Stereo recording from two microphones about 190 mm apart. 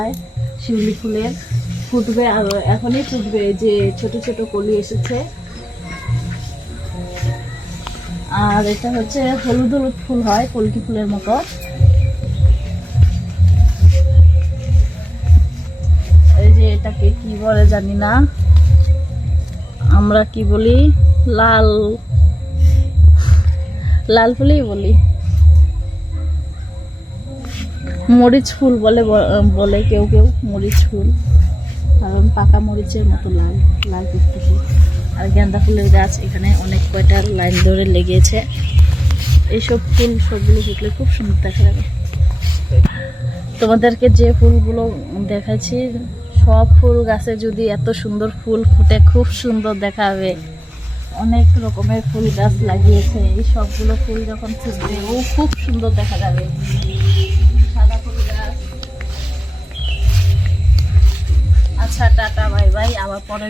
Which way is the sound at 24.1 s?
20° left (ahead or behind).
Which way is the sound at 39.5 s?
60° right (ahead or behind).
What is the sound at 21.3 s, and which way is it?
Speech, 30° left (ahead or behind).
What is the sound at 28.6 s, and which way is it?
Speech, 35° left (ahead or behind).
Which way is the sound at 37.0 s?
50° right (ahead or behind).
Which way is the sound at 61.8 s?
Centre (ahead or behind).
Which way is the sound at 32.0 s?
50° left (ahead or behind).